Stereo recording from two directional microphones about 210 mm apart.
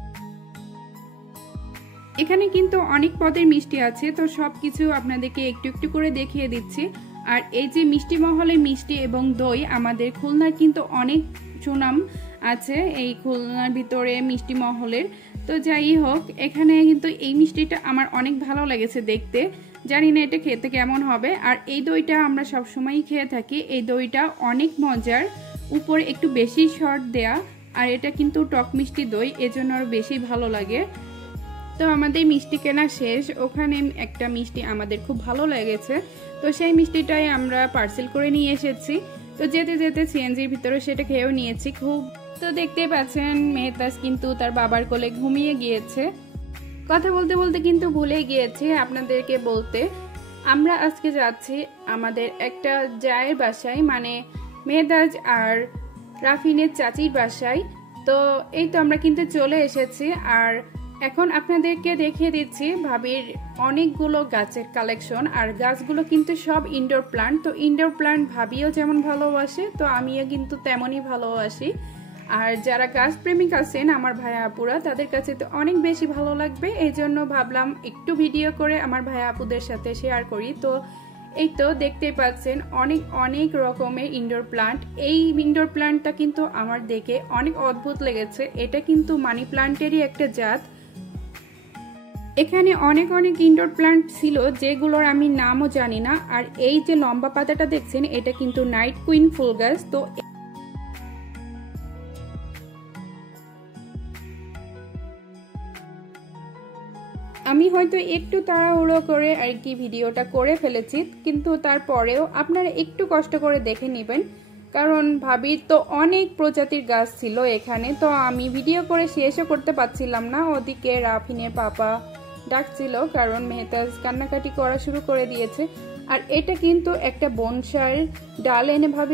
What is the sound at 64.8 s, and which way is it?
A woman's voice, 40° right (ahead or behind).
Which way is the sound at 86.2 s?
40° right (ahead or behind).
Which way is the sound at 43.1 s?
40° right (ahead or behind).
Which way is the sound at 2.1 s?
45° right (ahead or behind).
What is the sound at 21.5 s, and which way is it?
A woman's voice, 45° right (ahead or behind).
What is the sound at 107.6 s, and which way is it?
A woman's voice, 25° right (ahead or behind).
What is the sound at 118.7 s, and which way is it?
A woman's voice, 20° right (ahead or behind).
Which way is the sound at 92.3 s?
35° right (ahead or behind).